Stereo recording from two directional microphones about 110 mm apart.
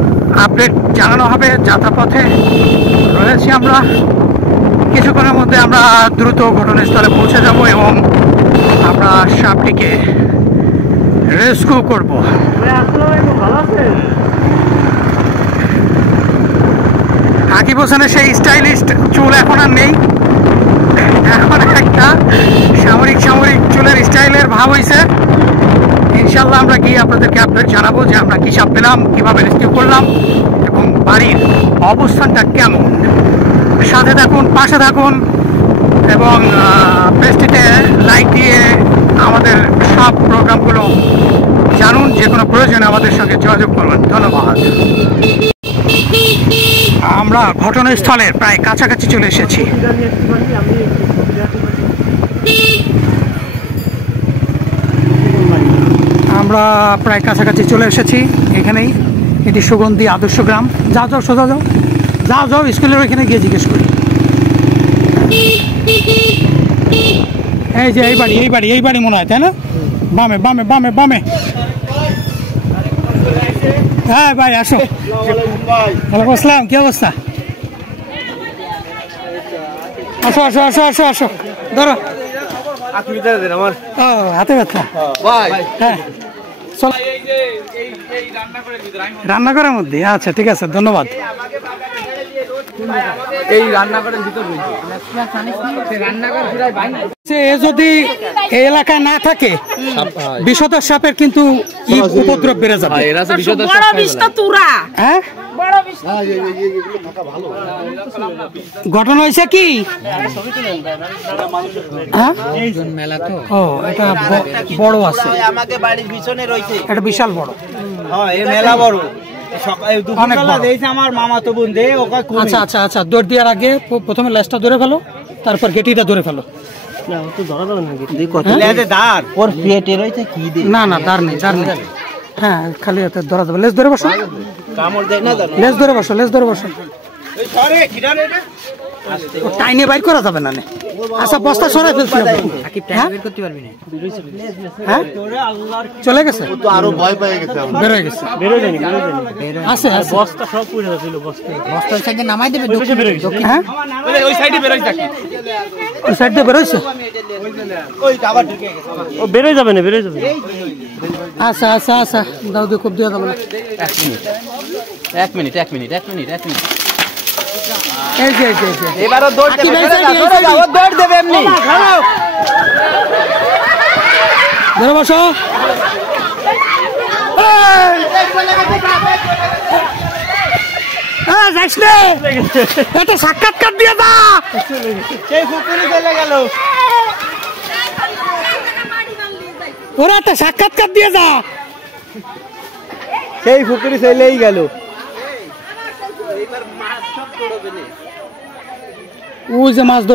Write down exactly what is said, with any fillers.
Update জানানো হবে। যাত্রাপথে রয়েছি আমরা, কিছুক্ষণের মধ্যে আমরা দ্রুত ঘটনাস্থলে পৌঁছে যাব এবং আমরা সাপটিকে রেস্কিউ করবো। আকিব হোসেনের সেই স্টাইলিস্ট চুল এখন আর নেই, এখন একটা সামরিক সামরিক চুলের স্টাইলের ভাব হয়েছে। ইনশাল্লাহ আমরা গিয়ে আপনাদেরকে আপডেট জানাবো যে আমরা কি সাপ পেলাম, কীভাবে রেস্কিউ করলাম এবং বাড়ির অবস্থানটা কেমন। সাথে থাকুন, পাশে থাকুন এবং পেজটিতে লাইক দিয়ে আমাদের সব প্রোগ্রামগুলো জানুন। যে কোনো প্রয়োজনে আমাদের সঙ্গে যোগাযোগ করবেন। ধন্যবাদ। আমরা ঘটনাস্থলের প্রায় কাছাকাছি চলে এসেছি। আমরা প্রায় কাছাকাছি চলে এসেছি। এখানেই এটি সুগন্ধি আদর্শ গ্রাম। যাও যাও সোজা যাও, যাও যাও স্কুলের ওইখানে গিয়ে জিজ্ঞেস করি। এই যে এই বাড়ি, এই বাড়ি, এই বাড়ি মনে হয়, তাই না? বামে বামে বামে বামে। হ্যাঁ ভাই আসো। ওয়ালাইকুম আসসালাম, কি অবস্থা? আসো আসো আসো আসো আসো, ধরো। ও হাতে ব্যথা হ্যাঁ, রান্নাঘরের মধ্যে? আচ্ছা ঠিক আছে, ধন্যবাদ। এই রান্নাঘরের ভিতর যদি এই এলাকায় না থাকে বিষধর সাপের কিন্তু উপদ্রব বেড়ে যাবে। ঘটনা হয়েছে কি? ও এটা বড় আছে, আমাকে বাড়ির পিছনে রয়েছে, এটা বিশাল বড়। হ্যাঁ এই মেলা বড়, আমার মামা তো বোন দে। আচ্ছা আচ্ছা আচ্ছা, দৌড় দেওয়ার আগে প্রথমে লেজটা ধরে ফেলো, তারপর গেটিটা ধরে ফেলো। না না দাঁড় নেই, দাঁড় নেই। হ্যাঁ খালি হাতে ধরা যাবে। লেজ ধরে বসো, লেজ ধরে বসো, লেজ ধরে বসো। টাইনে বাইর করা যাবে না। আচ্ছা বস্তা সরাই ফেলছি। হ্যাঁ চলে গেছে, আরো ভয় পেয়ে গেছে, বের হয়ে গেছে। আছে বস্তা সব পুড়ে গেছিল, বস্তা বস্তা ওই সাইডে নামাই দেবে। হ্যাঁ ওই সাইডে বের হইছে, ওই সাইড দিয়ে বের হইছে, ওই আবার ঢুকে গেছে। ও বের হয়ে যাবে না, বের হয়ে যাবে। আচ্ছা আচ্ছা আচ্ছা, দাও দিয়ে খুব দিয়া যাবে না। এক মিনিট এক মিনিট এক মিনিট এক মিনিট এই যে এবারও দৌড় দেবে, দৌড় দেবে এমনি। ধরে বসো। একটা সাক্ষাৎকার দিয়ে দা, সেই পুকুরে চলে গেল। ওরা একটা সাক্ষাৎকার দিয়ে যা, সেই পুকুরে চলেই গেল। ও যে মাছ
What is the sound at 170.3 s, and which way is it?
Speech, 25° left (ahead or behind).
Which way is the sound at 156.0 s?
20° left (ahead or behind).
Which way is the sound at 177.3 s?
45° left (ahead or behind).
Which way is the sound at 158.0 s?
30° left (ahead or behind).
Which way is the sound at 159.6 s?
5° right (ahead or behind).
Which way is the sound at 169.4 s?
40° left (ahead or behind).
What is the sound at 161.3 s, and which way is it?
Speech, 40° left (ahead or behind).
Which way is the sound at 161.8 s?
60° left (ahead or behind).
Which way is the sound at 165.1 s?
5° right (ahead or behind).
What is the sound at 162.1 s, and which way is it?
Speech, 45° left (ahead or behind).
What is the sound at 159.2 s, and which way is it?
Speech, 15° left (ahead or behind).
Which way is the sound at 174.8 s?
55° left (ahead or behind).